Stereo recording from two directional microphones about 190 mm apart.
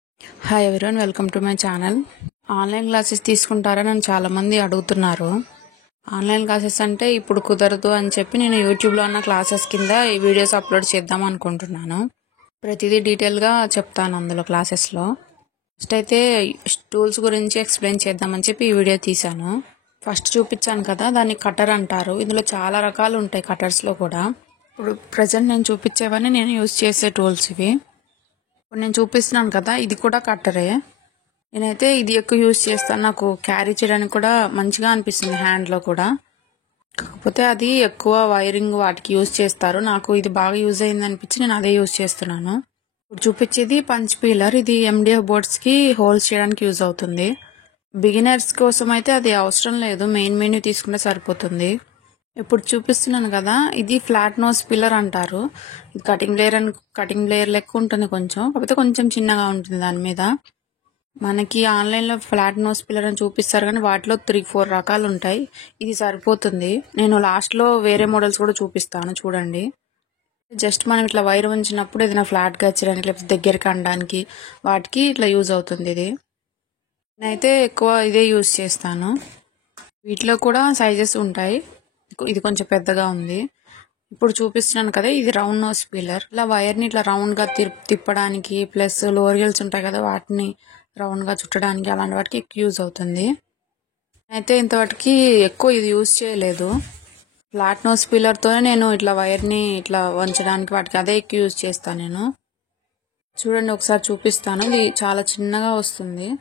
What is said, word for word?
Hi everyone, welcome to my channel. Online classes తీసుకుంటారా నన్ను చాలామంది అడుగుతున్నారు. ఆన్లైన్ క్లాసెస్ అంటే ఇప్పుడు కుదరదు అని చెప్పి నేను యూట్యూబ్లో ఉన్న క్లాసెస్ కింద ఈ వీడియోస్ అప్లోడ్ చేద్దాం అనుకుంటున్నాను. ప్రతిదీ డీటెయిల్గా చెప్తాను అందులో క్లాసెస్లో. ఫస్ట్ అయితే టూల్స్ గురించి ఎక్స్ప్లెయిన్ చేద్దామని చెప్పి ఈ వీడియో తీశాను. ఫస్ట్ చూపించాను కదా, దాన్ని కటర్ అంటారు. ఇందులో చాలా రకాలు ఉంటాయి కటర్స్లో కూడా. ఇప్పుడు ప్రజెంట్ నేను చూపించేవన్నీ నేను యూజ్ చేసే టూల్స్ ఇవి. ఇప్పుడు నేను చూపిస్తున్నాను కదా, ఇది కూడా కట్టరే. నేనైతే ఇది ఎక్కువ యూజ్ చేస్తాను, నాకు క్యారీ చేయడానికి కూడా మంచిగా అనిపిస్తుంది హ్యాండ్లో కూడా. కాకపోతే అది ఎక్కువ వైరింగ్ వాటికి యూజ్ చేస్తారు, నాకు ఇది బాగా యూజ్ అయింది అనిపించి నేను అదే యూజ్ చేస్తున్నాను. ఇప్పుడు చూపించేది పంచ్ పీలర్. ఇది ఎండిఎఫ్ బోర్డ్స్కి హోల్స్ చేయడానికి యూజ్ అవుతుంది. బిగినర్స్ కోసం అయితే అది అవసరం లేదు, మెయిన్ మెన్యూ తీసుకుంటే సరిపోతుంది. ఇప్పుడు చూపిస్తున్నాను కదా, ఇది ఫ్లాట్ నోస్ పిల్లర్ అంటారు. ఇది కటింగ్ బ్లేయర్ అని కటింగ్ బ్లేయర్ లెక్క ఉంటుంది కొంచెం, కాకపోతే కొంచెం చిన్నగా ఉంటుంది. దాని మీద మనకి ఆన్లైన్లో ఫ్లాట్ నోస్ పిల్లర్ అని చూపిస్తారు, కానీ వాటిలో త్రీ ఫోర్ రకాలు ఉంటాయి. ఇది సరిపోతుంది. నేను లాస్ట్లో వేరే మోడల్స్ కూడా చూపిస్తాను చూడండి. జస్ట్ మనం ఇట్లా వైర్ ఉంచినప్పుడు ఏదైనా ఫ్లాట్గా చేయడానికి లేకపోతే దగ్గరికి అనడానికి వాటికి ఇట్లా యూజ్ అవుతుంది. ఇది నేనైతే ఎక్కువ ఇదే యూజ్ చేస్తాను. వీటిలో కూడా సైజెస్ ఉంటాయి, ఇది కొంచెం పెద్దగా ఉంది. ఇప్పుడు చూపిస్తున్నాను కదా, ఇది రౌండ్ నోస్ పీలర్. ఇలా వైర్ని ఇట్లా రౌండ్గా తిప్పడానికి, ప్లస్ లోరియల్స్ ఉంటాయి కదా వాటిని రౌండ్గా చుట్టడానికి, అలాంటి వాటికి ఎక్కువ యూజ్ అవుతుంది. అయితే ఇంతవాటికి ఎక్కువ ఇది యూజ్ చేయలేదు. ఫ్లాట్ నోస్ పీలర్తోనే నేను ఇట్లా వైర్ని ఇట్లా వంచడానికి వాటికి అదే ఎక్కువ యూజ్ చేస్తాను నేను. చూడండి ఒకసారి చూపిస్తాను, ఇది చాలా చిన్నగా వస్తుంది.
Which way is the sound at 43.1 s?
35° left (ahead or behind).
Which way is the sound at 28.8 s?
45° left (ahead or behind).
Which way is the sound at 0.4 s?
50° left (ahead or behind).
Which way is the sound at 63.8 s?
35° left (ahead or behind).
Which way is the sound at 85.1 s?
35° left (ahead or behind).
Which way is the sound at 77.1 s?
45° left (ahead or behind).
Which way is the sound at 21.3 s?
40° left (ahead or behind).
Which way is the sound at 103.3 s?
30° left (ahead or behind).